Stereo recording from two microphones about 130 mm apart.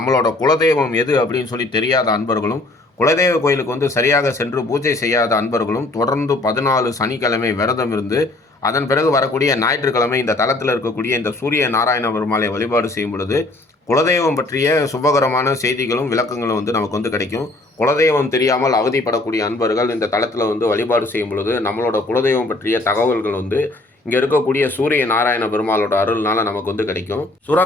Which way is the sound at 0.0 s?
30° left (ahead or behind).